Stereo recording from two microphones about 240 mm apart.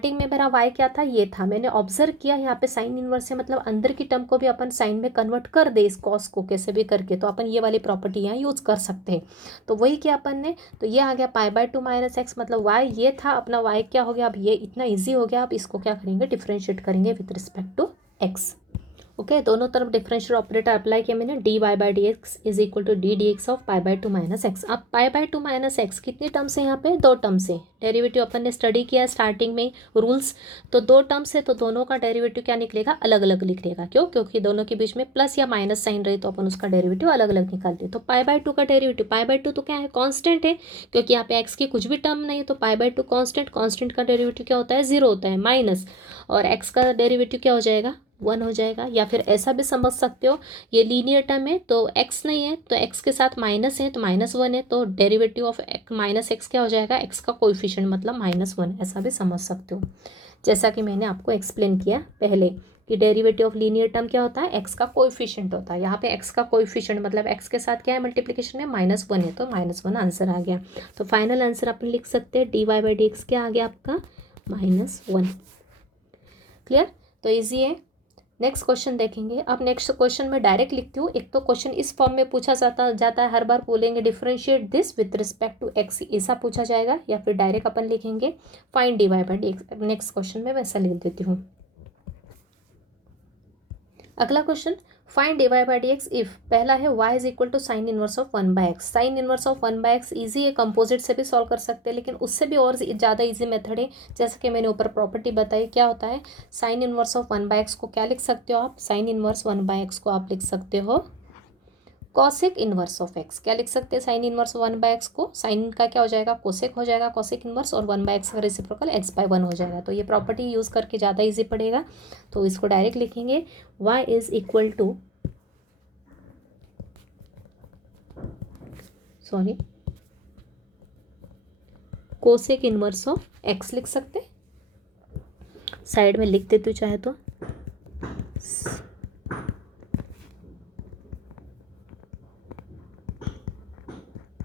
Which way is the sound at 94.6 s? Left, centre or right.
Centre.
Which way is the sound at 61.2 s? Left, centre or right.
Centre.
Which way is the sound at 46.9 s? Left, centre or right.
Centre.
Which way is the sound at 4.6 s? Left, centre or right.
Right.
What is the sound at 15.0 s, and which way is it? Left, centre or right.
A woman's voice, right.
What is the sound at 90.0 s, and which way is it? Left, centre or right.
Speech, centre.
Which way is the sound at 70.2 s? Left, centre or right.
Centre.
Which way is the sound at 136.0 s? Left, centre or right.
Centre.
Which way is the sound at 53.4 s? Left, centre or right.
Centre.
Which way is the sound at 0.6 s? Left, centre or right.
Right.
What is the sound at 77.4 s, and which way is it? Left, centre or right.
Speech, right.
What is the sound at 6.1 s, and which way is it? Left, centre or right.
Speech, right.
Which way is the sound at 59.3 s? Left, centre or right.
Right.